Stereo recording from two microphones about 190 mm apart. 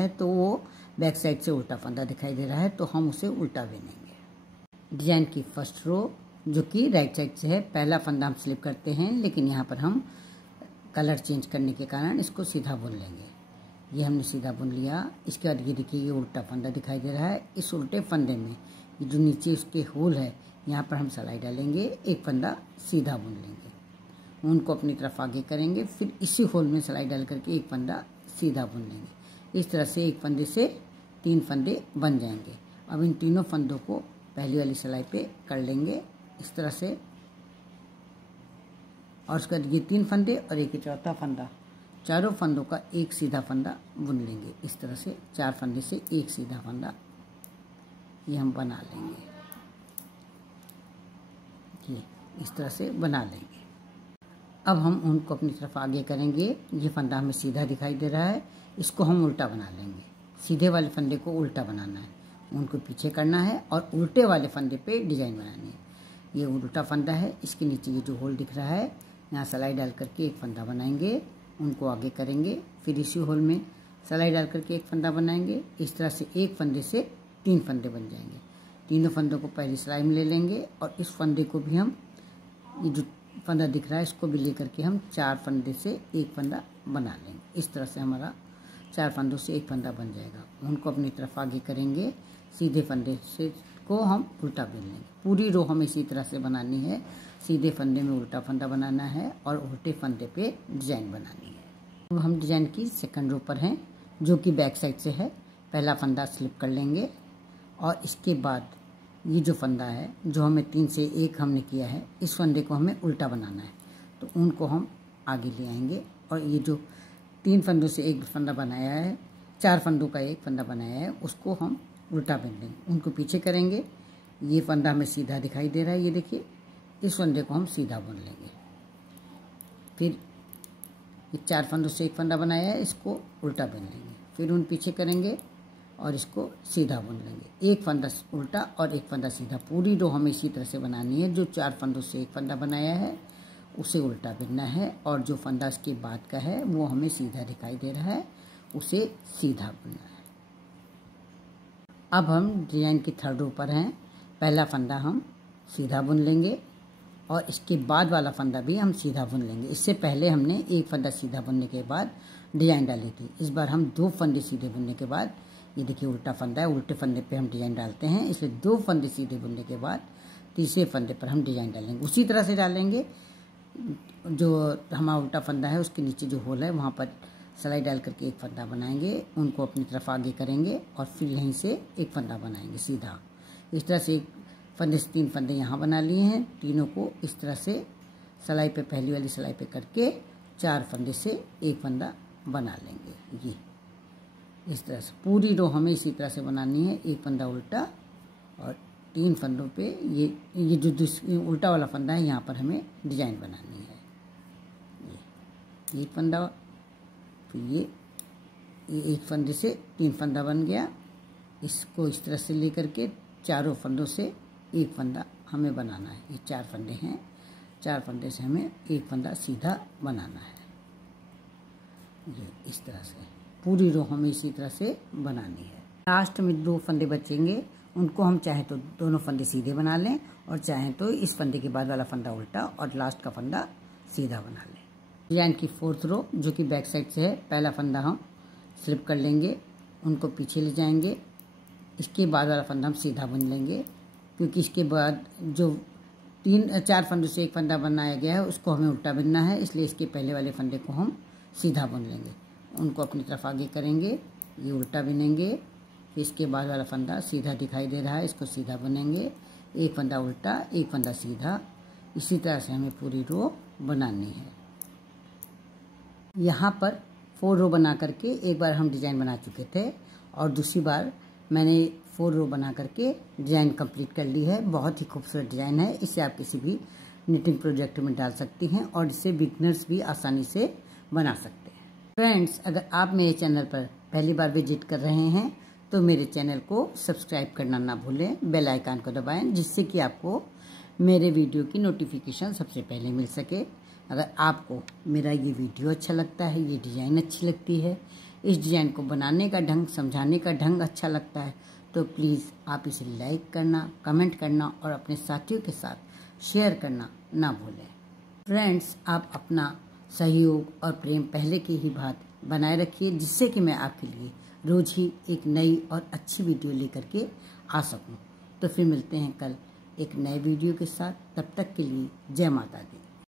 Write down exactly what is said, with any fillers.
है तो वो बैक साइड से उल्टा फंदा दिखाई दे रहा है, तो हम उसे उल्टा बिनेंगे। डिजाइन की फर्स्ट रो जो कि राइट साइड से है, पहला फंदा हम स्लिप करते हैं, लेकिन यहाँ पर हम कलर चेंज करने के कारण इसको सीधा बुन लेंगे। ये हमने सीधा बुन लिया। इसके बाद ये देखिए ये उल्टा फंदा दिखाई दे रहा है। इस उल्टे फंदे में ये जो नीचे इसके होल है यहाँ पर हम सिलाई डालेंगे, एक फंदा सीधा बुन लेंगे, उनको अपनी तरफ आगे करेंगे, फिर इसी होल में सिलाई डाल करके एक फंदा सीधा बुन लेंगे। इस तरह से एक फंदे से तीन फंदे बन जाएंगे। अब इन तीनों फंदों को पहली वाली सिलाई पे कर लेंगे इस तरह से, और उसके बाद ये तीन फंदे और एक ही चौथा फंदा, चारों फंदों का एक सीधा फंदा बुन लेंगे। इस तरह से चार फंदे से एक सीधा फंदा ये हम बना लेंगे। ये इस तरह से बना लेंगे। अब हम उनको अपनी तरफ आगे करेंगे। ये फंदा हमें सीधा दिखाई दे रहा है, इसको हम उल्टा बना लेंगे। सीधे वाले फंदे को उल्टा बनाना है, उनको पीछे करना है और उल्टे वाले फंदे पे डिजाइन बनानी है। ये उल्टा फंदा है, इसके नीचे ये जो होल दिख रहा है यहाँ सिलाई डाल करके एक फंदा बनाएंगे, उनको आगे करेंगे, फिर इसी होल में सिलाई डाल करके एक फंदा बनाएंगे। इस तरह से एक फंदे से तीन फंदे बन जाएंगे। तीनों फंदों को पहली सिलाई में ले लेंगे और इस फंदे को भी हम, ये जो फंदा दिख रहा है इसको भी ले करके हम चार फंदे से एक फंदा बना लेंगे। इस तरह से हमारा चार फंदों से एक फंदा बन जाएगा। उनको अपनी तरफ आगे करेंगे, सीधे फंदे से को हम उल्टा बिन लेंगे। पूरी रो हमें इसी तरह से बनानी है। सीधे फंदे में उल्टा फंदा बनाना है और उल्टे फंदे पे डिजाइन बनानी है। अब हम डिजाइन की सेकंड रो पर हैं जो कि बैक साइड से है। पहला फंदा स्लिप कर लेंगे और इसके बाद ये जो फंदा है जो हमें तीन से एक हमने किया है, इस फंदे को हमें उल्टा बनाना है, तो उनको हम आगे ले आएंगे और ये जो तीन फंदों से एक फंदा बनाया है, चार फंदों का एक फंदा बनाया है, उसको हम उल्टा बिन लेंगे, उनको पीछे करेंगे। ये फंदा हमें सीधा दिखाई दे रहा है, ये देखिए, इस फंदे को हम सीधा बुन लेंगे। फिर ये चार फंदों से एक फंदा बनाया है, इसको उल्टा बिन लेंगे, फिर उन पीछे करेंगे और इसको सीधा बुन लेंगे। एक फंदा उल्टा और एक फंदा सीधा। पूरी रो हमें इसी तरह से बनानी है। जो चार फंदों से एक फंदा बनाया है उसे उल्टा बिनना है और जो फंदा इसके बाद का है वो हमें सीधा दिखाई दे रहा है, उसे सीधा बुनना है। अब हम डिजाइन की थर्ड रो पर हैं। पहला फंदा हम सीधा बुन लेंगे और इसके बाद वाला फंदा भी हम सीधा बुन लेंगे। इससे पहले हमने एक फंदा सीधा बुनने के बाद डिजाइन डाली थी। इस बार हम दो फंदे सीधे बुनने के बाद, ये देखिए उल्टा फंदा है, उल्टे फंदे पे हम डिजाइन डालते हैं, इसलिए दो फंदे सीधे बुनने के बाद तीसरे फंदे पर हम डिजाइन डालेंगे। उसी तरह से डालेंगे जो हमारा उल्टा फंदा है उसके नीचे जो होल है वहाँ पर सिलाई डाल करके एक फंदा बनाएंगे, उनको अपनी तरफ आगे करेंगे और फिर यहीं से एक फंदा बनाएंगे सीधा। इस तरह से एक फंदे से तीन फंदे यहाँ बना लिए हैं। तीनों को इस तरह से सिलाई पे, पहली वाली सिलाई पे करके चार फंदे से एक फंदा बना लेंगे। ये इस तरह से पूरी रो हमें इसी तरह से बनानी है। एक फंदा उल्टा और तीन फंदों पे ये ये जो दूसरी उल्टा वाला फंदा है यहाँ पर हमें डिजाइन बनानी है। ये एक फंदा, फिर ये ये एक फंदे से तीन फंदा बन गया। इसको इस तरह से लेकर के चारों फंदों से एक फंदा हमें बनाना है। ये चार फंदे हैं, चार फंदे से हमें एक फंदा सीधा बनाना है। ये इस तरह से पूरी रो हमें इसी तरह से बनानी है। लास्ट में दो फंदे बचेंगे, उनको हम चाहे तो दोनों फंदे सीधे बना लें और चाहे तो इस फंदे के बाद वाला फंदा उल्टा और लास्ट का फंदा सीधा बना लें। डिजाइन की फोर्थ रो जो कि बैक साइड से है, पहला फंदा हम स्लिप कर लेंगे, उनको पीछे ले जाएंगे। इसके बाद वाला फंदा हम सीधा बुन लेंगे, क्योंकि इसके बाद जो तीन चार फंदों से एक फंदा बनाया गया है उसको हमें उल्टा बुनना है, इसलिए इसके पहले वाले फंदे को हम सीधा बुन लेंगे। उनको अपनी तरफ आगे करेंगे, ये उल्टा बुनेंगे। इसके बाद वाला फंदा सीधा दिखाई दे रहा है, इसको सीधा बुनेंगे। एक फंदा उल्टा, एक फंदा सीधा। इसी तरह से हमें पूरी रो बनानी है। यहाँ पर फोर रो बना करके एक बार हम डिज़ाइन बना चुके थे और दूसरी बार मैंने फोर रो बना करके डिज़ाइन कंप्लीट कर ली है। बहुत ही खूबसूरत डिज़ाइन है। इसे आप किसी भी निटिंग प्रोजेक्ट में डाल सकती हैं और इसे बिगनर्स भी आसानी से बना सकते हैं। फ्रेंड्स, अगर आप मेरे चैनल पर पहली बार विजिट कर रहे हैं तो मेरे चैनल को सब्सक्राइब करना ना भूलें, बेल आइकन को दबाएं, जिससे कि आपको मेरे वीडियो की नोटिफिकेशन सबसे पहले मिल सके। अगर आपको मेरा ये वीडियो अच्छा लगता है, ये डिज़ाइन अच्छी लगती है, इस डिज़ाइन को बनाने का ढंग, समझाने का ढंग अच्छा लगता है, तो प्लीज़ आप इसे लाइक करना, कमेंट करना और अपने साथियों के साथ शेयर करना ना भूलें। फ्रेंड्स, आप अपना सहयोग और प्रेम पहले की ही बात बनाए रखिए, जिससे कि मैं आपके लिए रोज़ ही एक नई और अच्छी वीडियो लेकर के आ सकूं। तो फिर मिलते हैं कल एक नए वीडियो के साथ। तब तक के लिए जय माता दी।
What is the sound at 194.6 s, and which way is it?
Speech, 20° left (ahead or behind).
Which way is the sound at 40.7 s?
5° left (ahead or behind).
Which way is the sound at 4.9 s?
25° left (ahead or behind).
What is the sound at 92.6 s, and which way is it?
Speech, 20° left (ahead or behind).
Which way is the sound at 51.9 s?
20° left (ahead or behind).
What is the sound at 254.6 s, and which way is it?
Speech, 20° left (ahead or behind).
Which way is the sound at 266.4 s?
20° left (ahead or behind).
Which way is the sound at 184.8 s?
20° left (ahead or behind).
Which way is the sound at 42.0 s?
25° left (ahead or behind).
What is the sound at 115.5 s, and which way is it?
Speech, 15° left (ahead or behind).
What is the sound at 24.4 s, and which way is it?
Speech, 20° left (ahead or behind).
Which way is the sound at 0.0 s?
15° left (ahead or behind).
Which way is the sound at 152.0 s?
20° left (ahead or behind).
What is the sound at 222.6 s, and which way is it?
Speech, 20° left (ahead or behind).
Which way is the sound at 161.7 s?
20° left (ahead or behind).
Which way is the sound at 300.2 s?
20° left (ahead or behind).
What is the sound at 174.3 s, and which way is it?
Speech, 20° left (ahead or behind).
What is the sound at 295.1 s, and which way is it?
Speech, 5° left (ahead or behind).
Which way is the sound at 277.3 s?
20° left (ahead or behind).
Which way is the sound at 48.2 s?
20° left (ahead or behind).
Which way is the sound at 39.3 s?
20° left (ahead or behind).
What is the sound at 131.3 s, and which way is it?
Speech, 20° left (ahead or behind).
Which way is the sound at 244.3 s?
20° left (ahead or behind).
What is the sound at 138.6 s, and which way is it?
Speech, 20° left (ahead or behind).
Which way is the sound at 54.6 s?
20° left (ahead or behind).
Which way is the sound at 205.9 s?
20° left (ahead or behind).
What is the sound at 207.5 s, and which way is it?
Speech, 20° left (ahead or behind).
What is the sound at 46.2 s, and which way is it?
Speech, 20° left (ahead or behind).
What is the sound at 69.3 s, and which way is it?
Speech, 15° left (ahead or behind).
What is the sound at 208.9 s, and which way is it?
Speech, 20° left (ahead or behind).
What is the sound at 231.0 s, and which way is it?
Speech, 15° left (ahead or behind).